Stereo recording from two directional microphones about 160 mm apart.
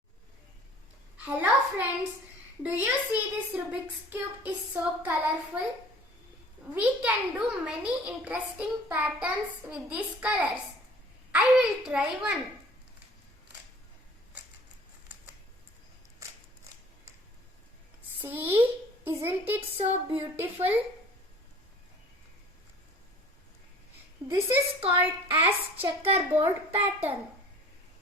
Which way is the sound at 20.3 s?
10° right (ahead or behind).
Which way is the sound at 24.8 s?
40° right (ahead or behind).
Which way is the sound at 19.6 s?
35° right (ahead or behind).